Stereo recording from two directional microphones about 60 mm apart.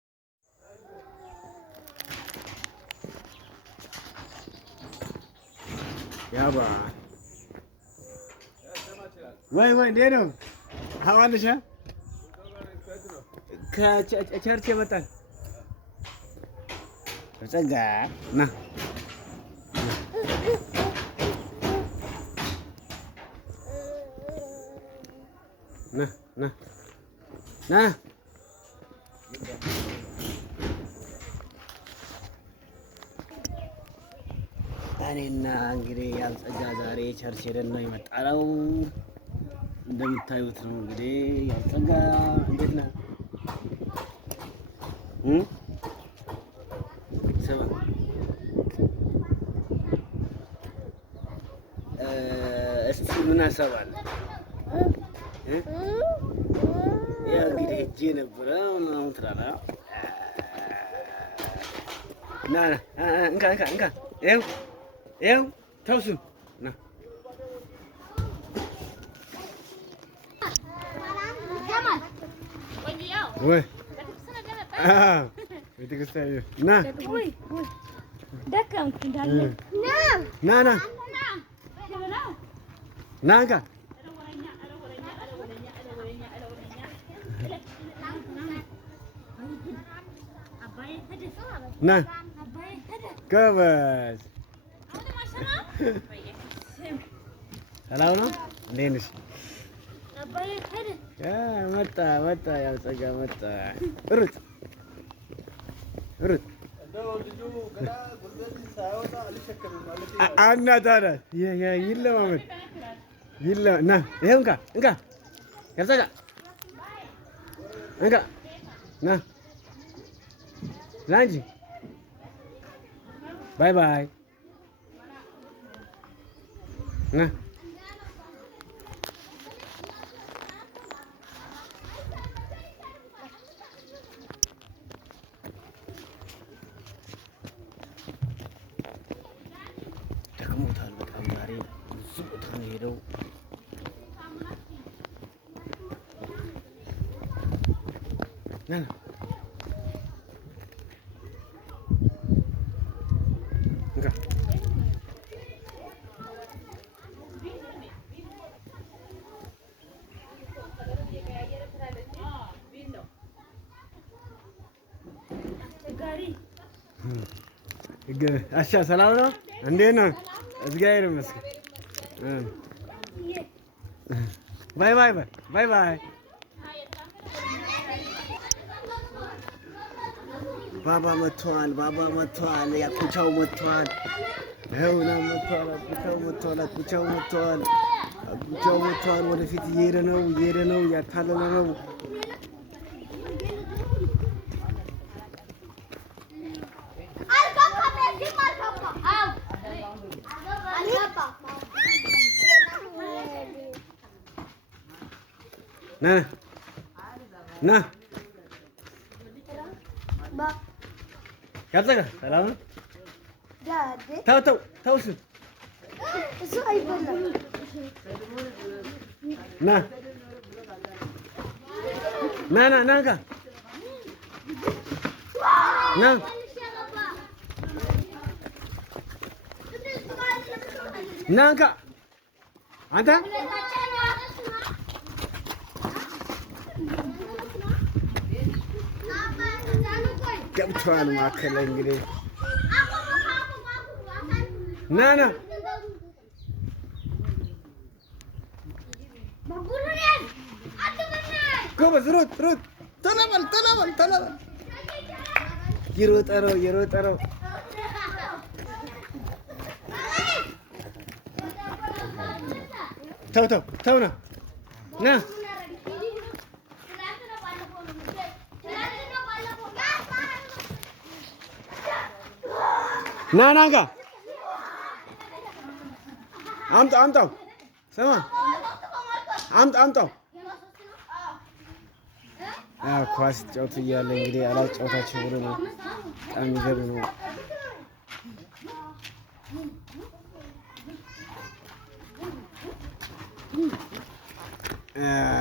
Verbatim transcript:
याबा ወይ ወይ እንዴት ነው? ሀዋልሻ ከቸርች የመጣን ጸጋ ና ና ና ና እኔና እንግዲህ ያልጸጋ ዛሬ ቸርች ሄደን ነው የመጣነው። እንደምታዩት ነው እንግዲህ ያልጸጋ እንዴት ነህ? እም ሰባ እስቲ ምን አሰባለህ? እ ያ እንግዲህ ሄጄ ነበረ ምናምን ትላለህ። ና ና እንካ እንካ እንካ ይኸው ይኸው ተውሱ ና ወይ አዎ ቤተክርስቲያን ና ደከምኩ እንዳለ ና ና ና እንካ ና ጎበዝ ሰላም ነው። እንዴት ነሽ? መጣ መጣ ያልጸጋ መጣ። ሩጥ ሩጥ እና ታዲያ ይለማመድ ይለ ና ይኸው እንካ እንካ ያልጸጋ እንካ ና ና እንጂ ባይ ባይ ና ደክሞታል በጣም ዛሬ ብዙ ቦታ ነው የሄደው። ና ና አሻ ሰላም ነው። እንዴት ነው? እግዚአብሔር ይመስገን። ባይ ባይ ባይ ባይ ባባ መጥቷል። ባባ መጥቷል። ያኩቻው መጥቷል። ይኸውና መጥቷል። ያኩቻው መጥቷል። ያኩቻው መጥቷል። ያኩቻው መጥቷል። ወደፊት እየሄደ ነው እየሄደ ነው እያታለለ ነው። ና ና ያልጸጋ ሰላም ነው። ተው ተው ተው እሱ እሱ አይበላም። ና ና ና ና እንካ ና ና እንካ አንተ ገብቷል። ማከለ እንግዲህ ና ና ጎበዝ ሩጥ ሩጥ ተለበል ተለበል ተለበል ይሮጠ ነው ይሮጠ ነው። ተው ተው ተው ና ና ና ና እንካ አምጣው አምጣው ስማ አምጣ አምጣው። ኳስ ጫወቱ እያለ እንግዲህ አላጫወታቸው ብሎ ነው። በጣም የሚገርም ነው።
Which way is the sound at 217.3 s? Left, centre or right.
Centre.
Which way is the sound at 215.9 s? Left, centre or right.
Centre.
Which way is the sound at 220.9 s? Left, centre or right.
Left.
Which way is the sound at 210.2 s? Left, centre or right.
Centre.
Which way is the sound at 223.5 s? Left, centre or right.
Centre.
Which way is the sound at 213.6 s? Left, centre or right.
Centre.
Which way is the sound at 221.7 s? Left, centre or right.
Centre.